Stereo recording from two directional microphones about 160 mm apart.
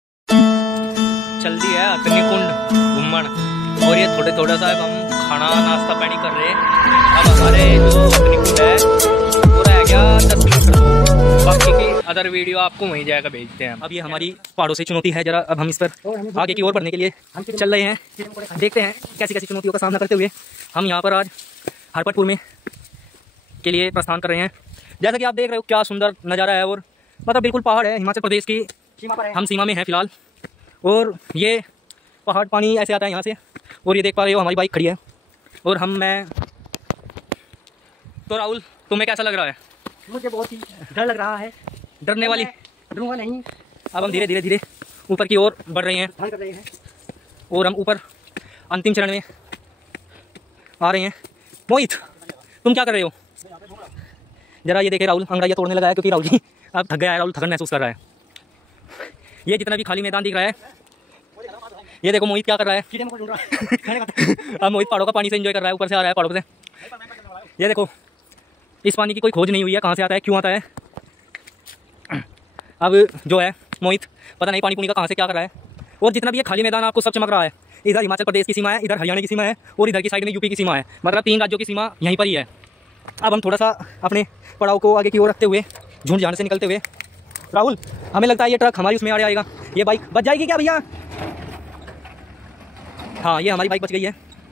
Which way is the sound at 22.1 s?
25° left (ahead or behind).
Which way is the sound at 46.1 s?
65° left (ahead or behind).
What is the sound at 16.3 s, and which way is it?
Speech, 5° right (ahead or behind).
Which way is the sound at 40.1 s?
20° left (ahead or behind).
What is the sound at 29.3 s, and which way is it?
Speech, 5° left (ahead or behind).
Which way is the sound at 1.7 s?
20° left (ahead or behind).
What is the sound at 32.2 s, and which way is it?
Speech, 15° left (ahead or behind).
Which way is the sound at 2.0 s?
Centre (ahead or behind).